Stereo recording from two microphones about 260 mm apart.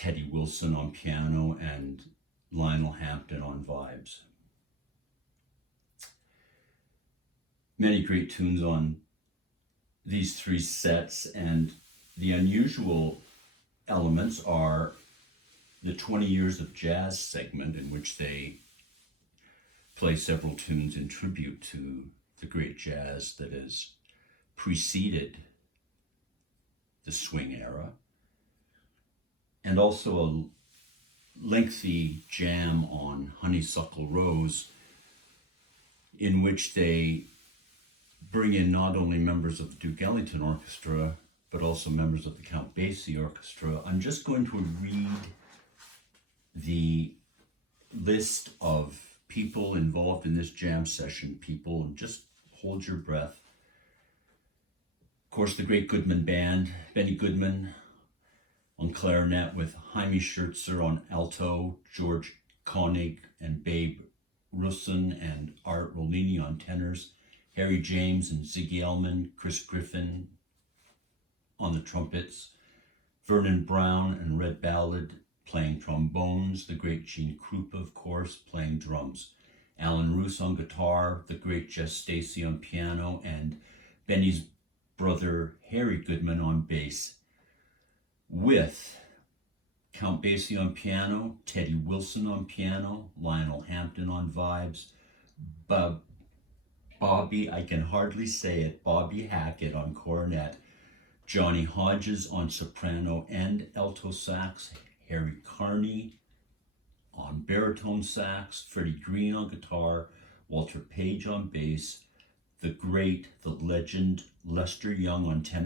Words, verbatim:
Teddy Wilson on piano and Lionel Hampton on vibes. Many great tunes on these three sets, and the unusual elements are the twenty years of jazz segment, in which they play several tunes in tribute to the great jazz that has preceded the swing era, and also a lengthy jam on Honeysuckle Rose, in which they bring in not only members of the Duke Ellington Orchestra, but also members of the Count Basie Orchestra. I'm just going to read the list of people involved in this jam session, people, and just hold your breath. Of course, the great Goodman Band, Benny Goodman on clarinet with Jaime Schertzer on alto, George Koenig and Babe Russin and Art Rollini on tenors, Harry James and Ziggy Elman, Chris Griffin on the trumpets, Vernon Brown and Red Ballard playing trombones, the great Gene Krupa, of course, playing drums, Alan Roos on guitar, the great Jess Stacey on piano, and Benny's brother Harry Goodman on bass, with Count Basie on piano, Teddy Wilson on piano, Lionel Hampton on vibes, Bob, Bobby, I can hardly say it, Bobby Hackett on cornet, Johnny Hodges on soprano and alto sax, Harry Carney on baritone sax, Freddie Green on guitar, Walter Page on bass, the great, the legend Lester Young on tenor,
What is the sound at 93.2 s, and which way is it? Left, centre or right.
Speech, right.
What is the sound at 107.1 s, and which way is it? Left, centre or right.
Speech, right.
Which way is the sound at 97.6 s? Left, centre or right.
Right.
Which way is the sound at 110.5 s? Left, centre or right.
Right.